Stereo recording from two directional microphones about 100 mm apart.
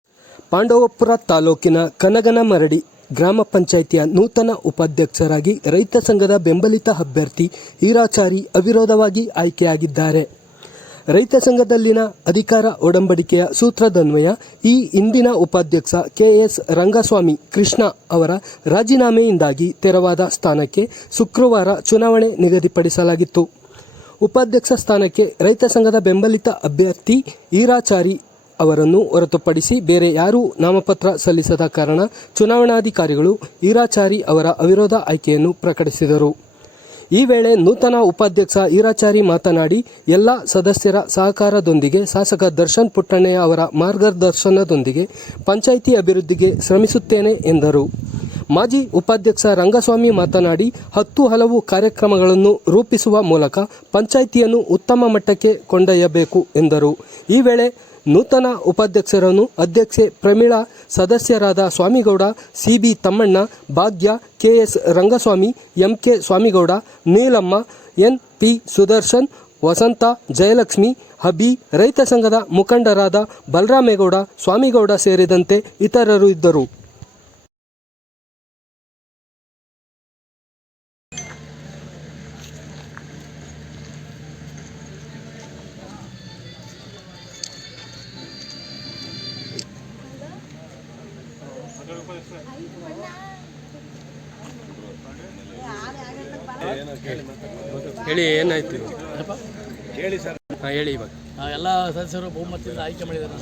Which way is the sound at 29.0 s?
50° left (ahead or behind).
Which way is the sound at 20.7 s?
40° left (ahead or behind).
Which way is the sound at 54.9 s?
15° left (ahead or behind).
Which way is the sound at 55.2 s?
40° left (ahead or behind).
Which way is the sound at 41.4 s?
45° left (ahead or behind).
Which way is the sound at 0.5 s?
40° left (ahead or behind).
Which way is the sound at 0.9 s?
50° left (ahead or behind).